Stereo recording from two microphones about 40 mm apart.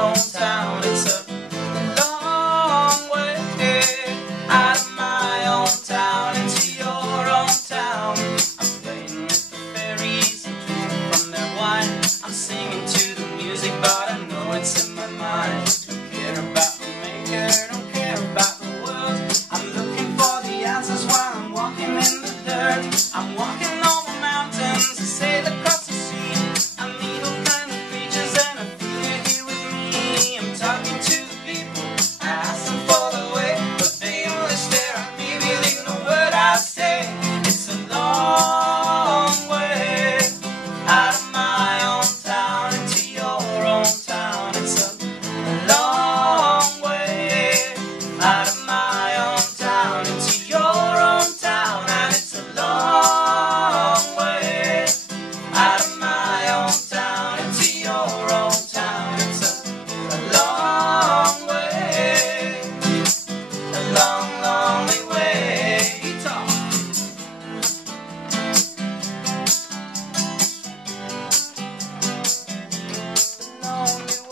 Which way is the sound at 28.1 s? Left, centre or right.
Centre.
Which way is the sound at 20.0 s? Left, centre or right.
Centre.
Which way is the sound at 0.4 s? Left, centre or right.
Centre.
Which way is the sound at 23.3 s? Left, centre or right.
Centre.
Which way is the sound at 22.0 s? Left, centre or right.
Centre.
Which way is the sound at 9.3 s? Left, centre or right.
Right.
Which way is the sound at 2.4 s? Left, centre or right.
Centre.